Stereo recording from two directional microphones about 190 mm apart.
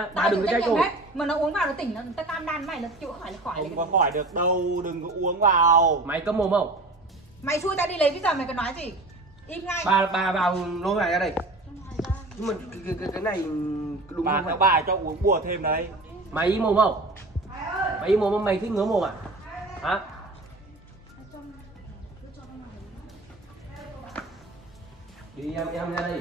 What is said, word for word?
Tao đừng có trách mà nó uống vào nó tỉnh, nó ta cam đoan mày nó chữa khỏi là khỏi. Không có khỏi được đâu, đừng có uống vào. Mày có mồm không? Mày xui tao đi lấy bây giờ mày còn nói gì? Im ngay. Bà bà vào lôi này ra đây. Nhưng mà cái, cái, cái này đúng bà, không phải? Bà cho uống bùa thêm đấy. Mày im mồm không? Mày im mồm không? Mày thích ngứa mồm à? Hả? Đi em em ra đây.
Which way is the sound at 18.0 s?
5° right (ahead or behind).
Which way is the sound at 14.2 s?
50° right (ahead or behind).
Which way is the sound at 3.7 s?
40° right (ahead or behind).